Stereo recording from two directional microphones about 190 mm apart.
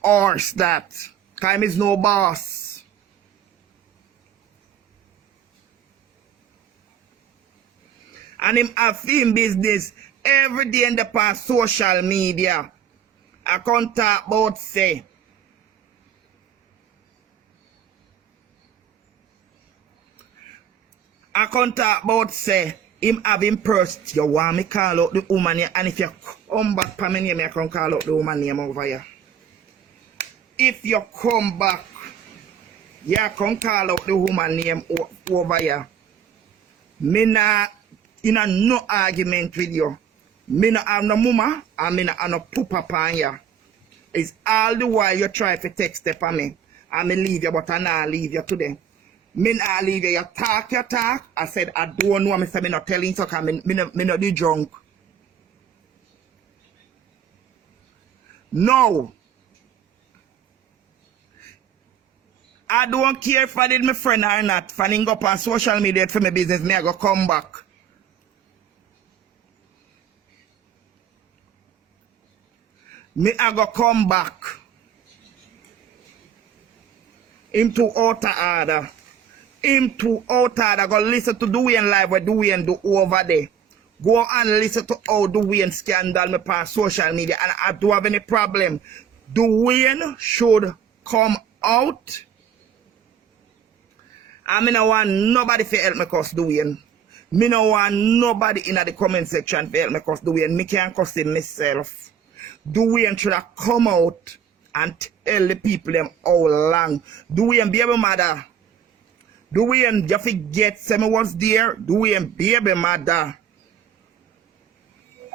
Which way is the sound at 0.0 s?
10° left (ahead or behind).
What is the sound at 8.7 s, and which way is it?
Speech, 10° left (ahead or behind).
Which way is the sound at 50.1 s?
50° right (ahead or behind).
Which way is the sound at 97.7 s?
15° left (ahead or behind).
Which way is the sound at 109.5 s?
15° left (ahead or behind).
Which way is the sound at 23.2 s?
15° left (ahead or behind).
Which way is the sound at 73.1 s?
10° left (ahead or behind).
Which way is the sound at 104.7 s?
15° left (ahead or behind).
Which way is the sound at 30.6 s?
5° left (ahead or behind).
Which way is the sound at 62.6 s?
15° left (ahead or behind).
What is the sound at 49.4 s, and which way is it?
A man's voice, 10° left (ahead or behind).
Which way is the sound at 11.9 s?
50° right (ahead or behind).